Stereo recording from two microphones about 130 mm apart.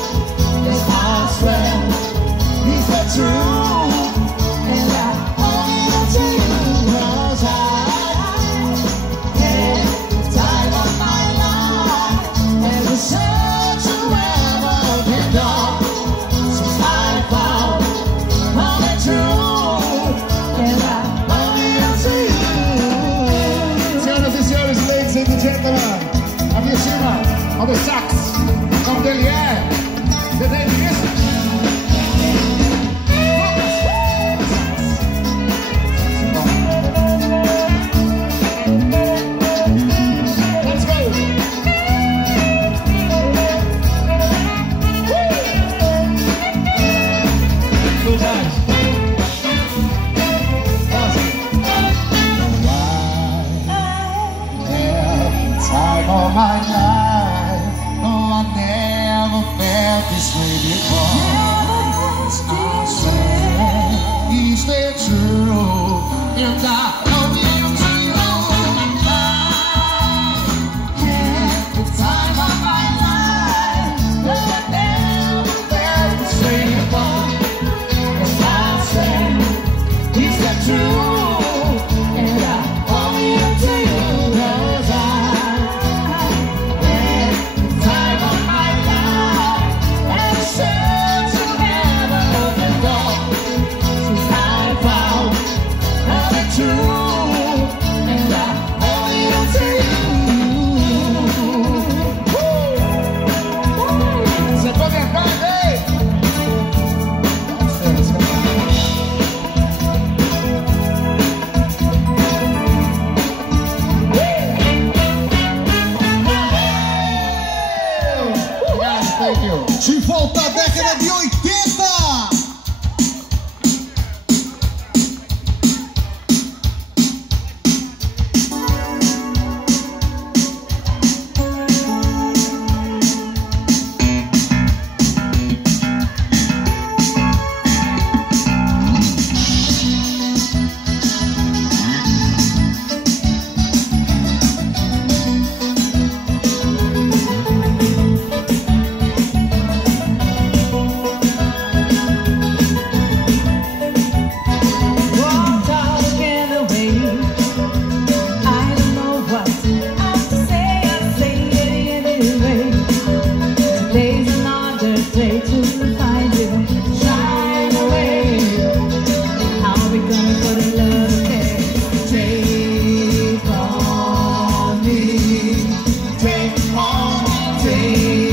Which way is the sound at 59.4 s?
25° right (ahead or behind).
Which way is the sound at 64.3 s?
35° right (ahead or behind).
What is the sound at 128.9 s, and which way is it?
Keyboard, 25° right (ahead or behind).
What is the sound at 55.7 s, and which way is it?
Music, 25° right (ahead or behind).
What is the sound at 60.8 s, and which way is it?
Music, 25° right (ahead or behind).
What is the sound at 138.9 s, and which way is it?
Music, 25° right (ahead or behind).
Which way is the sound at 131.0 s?
25° right (ahead or behind).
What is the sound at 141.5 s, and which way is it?
Music, 25° right (ahead or behind).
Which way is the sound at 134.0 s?
25° right (ahead or behind).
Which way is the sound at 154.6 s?
30° right (ahead or behind).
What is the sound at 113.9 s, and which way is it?
Music, 35° right (ahead or behind).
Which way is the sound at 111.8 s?
30° right (ahead or behind).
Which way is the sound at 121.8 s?
30° right (ahead or behind).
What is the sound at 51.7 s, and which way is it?
Music, 35° right (ahead or behind).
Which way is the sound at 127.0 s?
30° right (ahead or behind).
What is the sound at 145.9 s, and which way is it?
Music, 30° right (ahead or behind).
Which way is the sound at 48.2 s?
15° left (ahead or behind).